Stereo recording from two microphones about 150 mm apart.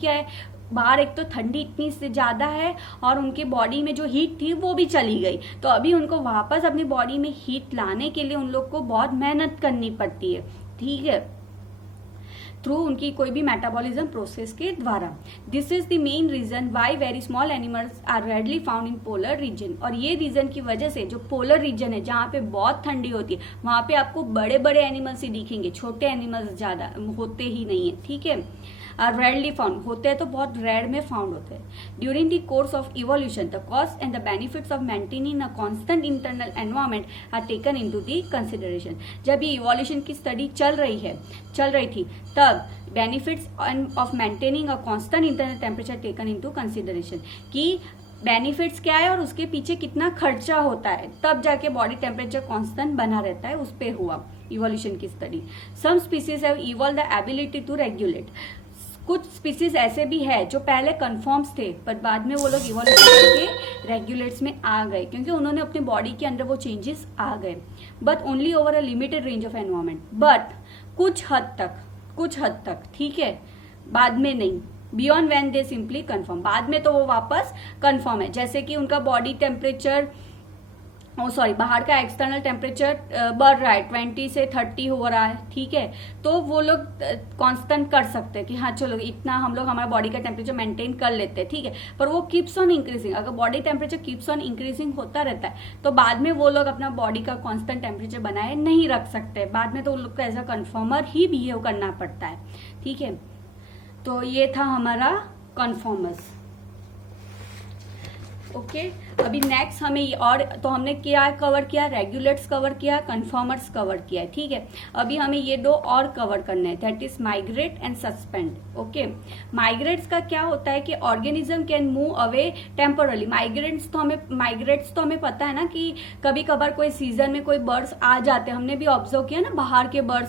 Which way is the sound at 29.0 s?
45° left (ahead or behind).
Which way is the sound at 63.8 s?
40° left (ahead or behind).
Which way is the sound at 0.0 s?
40° left (ahead or behind).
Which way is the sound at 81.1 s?
45° left (ahead or behind).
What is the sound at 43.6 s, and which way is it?
A woman's voice, 40° left (ahead or behind).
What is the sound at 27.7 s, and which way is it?
A woman's voice, 5° left (ahead or behind).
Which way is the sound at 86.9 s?
45° left (ahead or behind).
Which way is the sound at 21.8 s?
40° left (ahead or behind).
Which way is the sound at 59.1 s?
40° left (ahead or behind).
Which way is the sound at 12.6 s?
40° left (ahead or behind).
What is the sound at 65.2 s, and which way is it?
A woman's voice, 40° left (ahead or behind).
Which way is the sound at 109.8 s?
45° left (ahead or behind).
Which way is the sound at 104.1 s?
45° left (ahead or behind).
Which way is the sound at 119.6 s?
40° left (ahead or behind).